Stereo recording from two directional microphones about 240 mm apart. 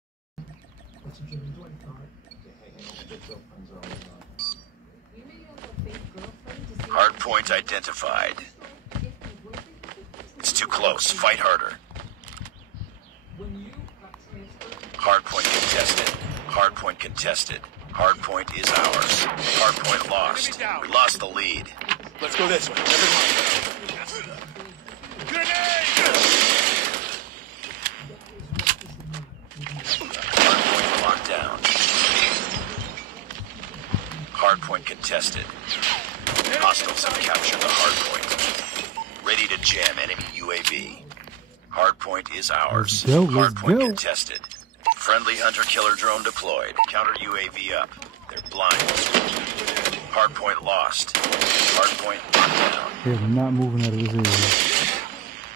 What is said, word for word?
That's what you're doing, Todd. Hardpoint identified. It's too close. Fight harder. Hardpoint contested. Hardpoint contested. Hardpoint is ours. Hardpoint lost. We lost the lead. Let's go this way. Never mind. Grenade! Hardpoint locked down. Hardpoint contested. Hostiles have captured the hardpoint. Ready to jam enemy U A V. Hardpoint is ours. Let's go, let's Hardpoint go. contested. Friendly hunter-killer drone deployed. Counter U A V up. They're blind. Hardpoint lost. Hardpoint locked down. Yeah, I'm not moving out of this area.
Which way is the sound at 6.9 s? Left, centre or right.
Right.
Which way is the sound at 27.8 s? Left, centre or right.
Right.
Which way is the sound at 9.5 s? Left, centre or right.
Right.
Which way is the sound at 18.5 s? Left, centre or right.
Right.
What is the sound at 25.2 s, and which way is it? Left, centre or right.
Machine gun, right.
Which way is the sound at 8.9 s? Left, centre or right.
Right.